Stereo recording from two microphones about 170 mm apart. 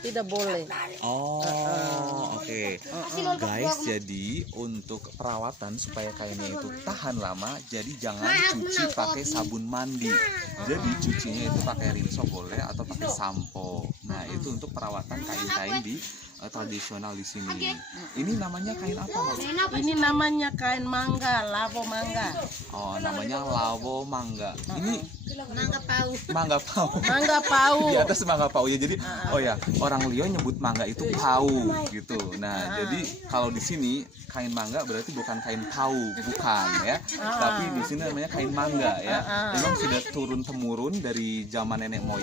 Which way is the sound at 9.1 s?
20° right (ahead or behind).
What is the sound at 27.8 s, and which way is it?
Speech, 25° right (ahead or behind).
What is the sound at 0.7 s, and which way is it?
Speech, 55° right (ahead or behind).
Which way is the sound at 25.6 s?
70° right (ahead or behind).